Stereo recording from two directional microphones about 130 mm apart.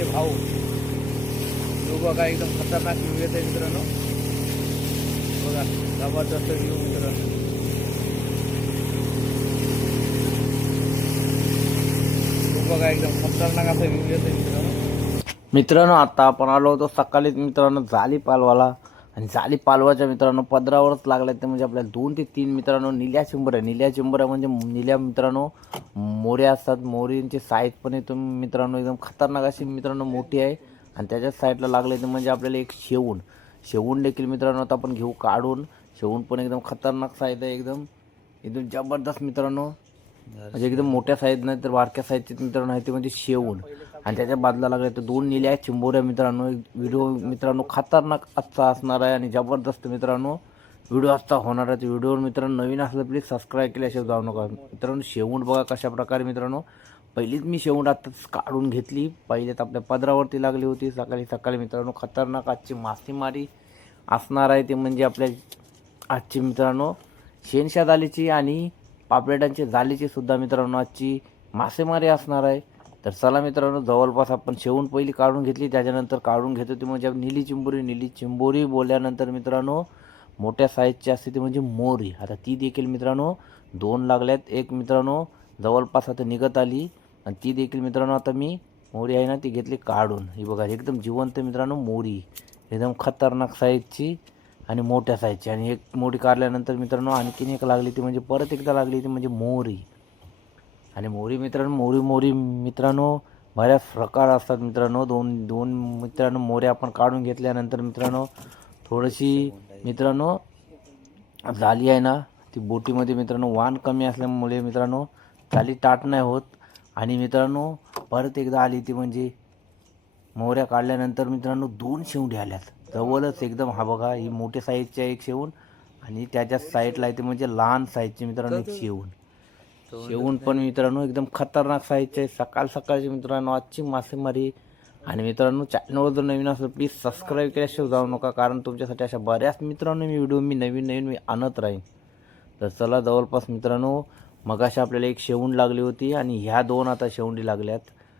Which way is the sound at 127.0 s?
25° left (ahead or behind).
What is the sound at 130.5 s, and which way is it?
A man's voice, 5° left (ahead or behind).